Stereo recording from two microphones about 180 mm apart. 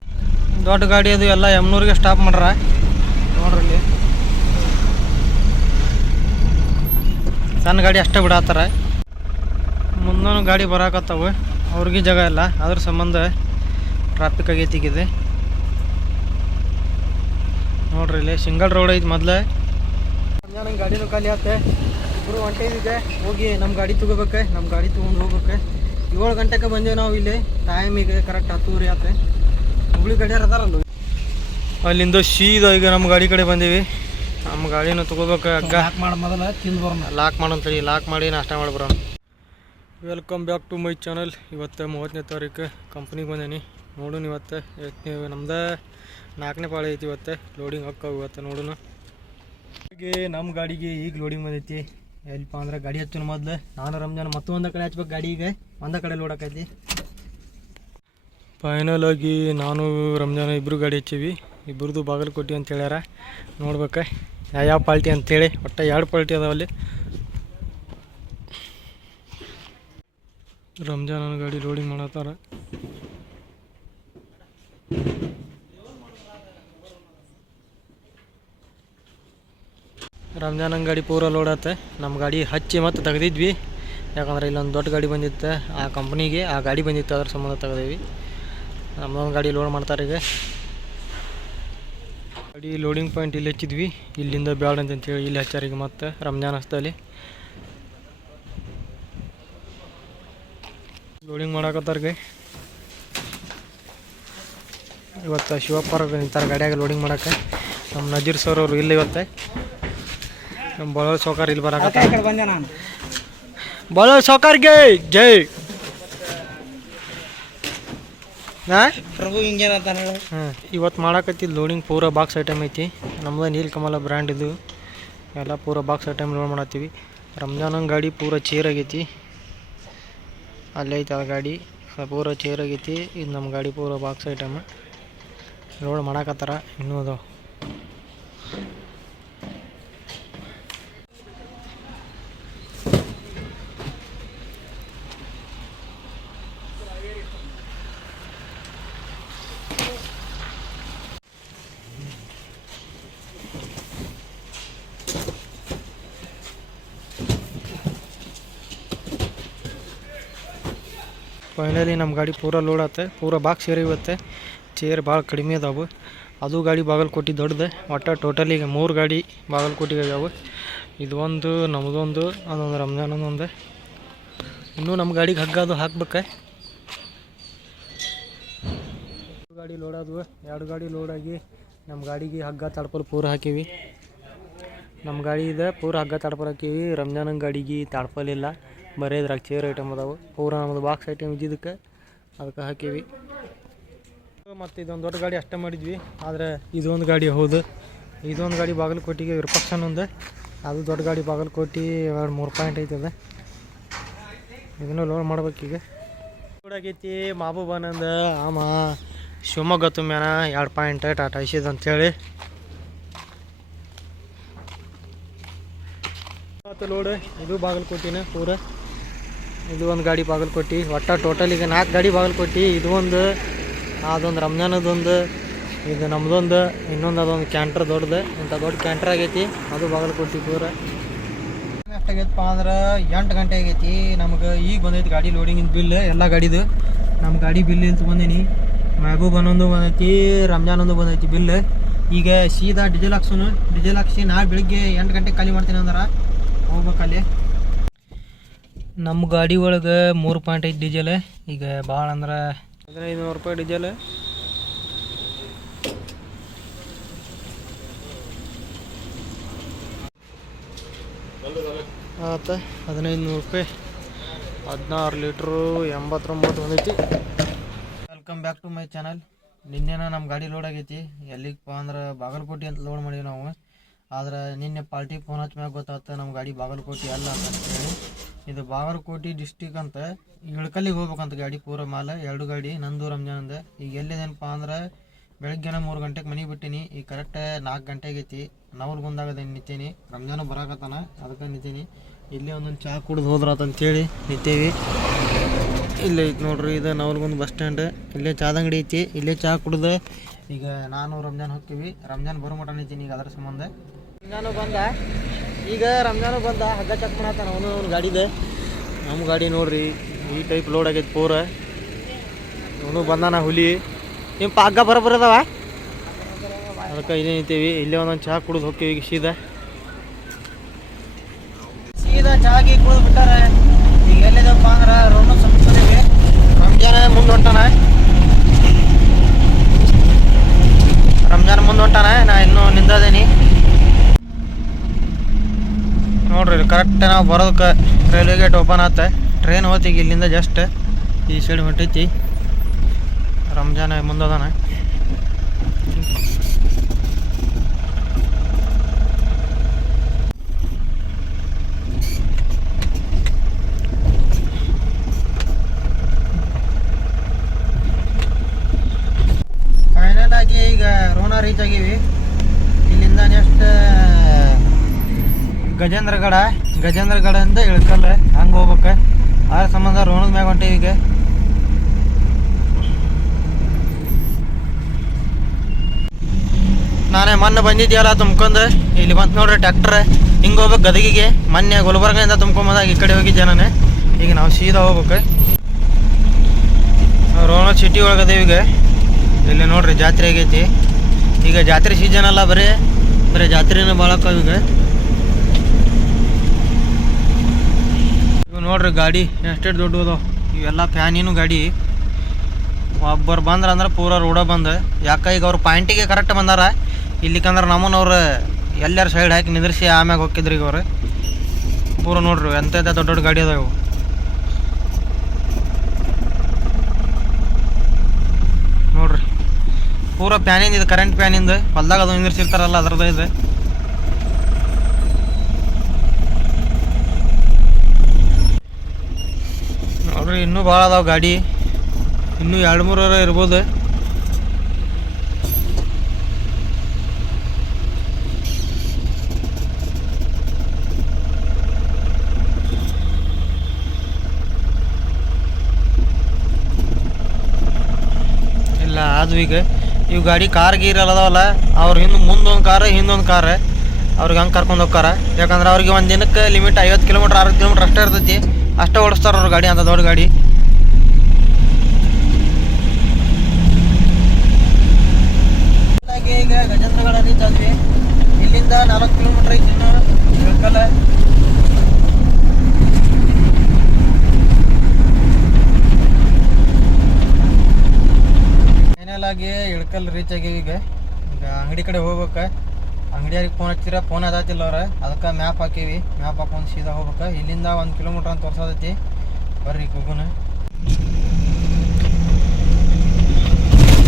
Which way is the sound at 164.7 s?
5° left (ahead or behind).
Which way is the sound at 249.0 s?
Centre (ahead or behind).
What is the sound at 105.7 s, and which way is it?
Speech, centre (ahead or behind).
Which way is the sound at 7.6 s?
5° left (ahead or behind).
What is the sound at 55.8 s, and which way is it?
Speech, 15° left (ahead or behind).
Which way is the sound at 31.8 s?
5° left (ahead or behind).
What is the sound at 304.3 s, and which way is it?
A man's voice, 5° left (ahead or behind).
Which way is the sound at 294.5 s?
15° left (ahead or behind).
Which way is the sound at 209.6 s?
5° left (ahead or behind).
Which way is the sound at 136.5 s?
15° right (ahead or behind).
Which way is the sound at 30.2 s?
15° left (ahead or behind).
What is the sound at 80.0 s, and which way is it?
Speech, centre (ahead or behind).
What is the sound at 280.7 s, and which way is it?
A man's voice, 15° left (ahead or behind).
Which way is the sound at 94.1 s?
5° left (ahead or behind).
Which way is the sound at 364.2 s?
50° left (ahead or behind).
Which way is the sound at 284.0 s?
10° left (ahead or behind).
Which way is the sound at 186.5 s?
20° left (ahead or behind).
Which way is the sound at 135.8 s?
15° right (ahead or behind).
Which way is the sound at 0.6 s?
Centre (ahead or behind).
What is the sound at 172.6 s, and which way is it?
Speech, 20° left (ahead or behind).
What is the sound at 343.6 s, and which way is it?
Speech, 5° left (ahead or behind).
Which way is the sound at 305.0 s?
65° left (ahead or behind).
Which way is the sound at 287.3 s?
10° left (ahead or behind).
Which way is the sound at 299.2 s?
30° left (ahead or behind).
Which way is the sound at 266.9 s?
55° left (ahead or behind).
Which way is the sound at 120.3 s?
Centre (ahead or behind).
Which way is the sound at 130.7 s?
5° left (ahead or behind).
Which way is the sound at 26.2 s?
15° left (ahead or behind).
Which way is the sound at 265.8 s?
15° left (ahead or behind).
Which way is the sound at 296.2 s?
5° right (ahead or behind).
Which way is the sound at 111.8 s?
45° left (ahead or behind).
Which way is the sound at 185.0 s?
5° left (ahead or behind).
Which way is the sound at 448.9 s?
5° right (ahead or behind).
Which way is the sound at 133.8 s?
15° right (ahead or behind).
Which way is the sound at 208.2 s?
50° left (ahead or behind).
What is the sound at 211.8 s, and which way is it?
Speech, 15° left (ahead or behind).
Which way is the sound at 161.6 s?
Centre (ahead or behind).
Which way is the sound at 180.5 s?
10° left (ahead or behind).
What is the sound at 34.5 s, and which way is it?
Speech, centre (ahead or behind).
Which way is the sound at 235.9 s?
55° left (ahead or behind).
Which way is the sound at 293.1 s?
70° left (ahead or behind).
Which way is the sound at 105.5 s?
10° left (ahead or behind).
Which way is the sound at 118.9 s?
40° left (ahead or behind).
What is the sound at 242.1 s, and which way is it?
Speech, 45° left (ahead or behind).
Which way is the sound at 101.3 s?
5° left (ahead or behind).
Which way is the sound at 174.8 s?
Centre (ahead or behind).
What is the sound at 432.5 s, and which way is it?
Speech, 20° right (ahead or behind).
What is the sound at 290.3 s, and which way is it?
A man's voice, 20° left (ahead or behind).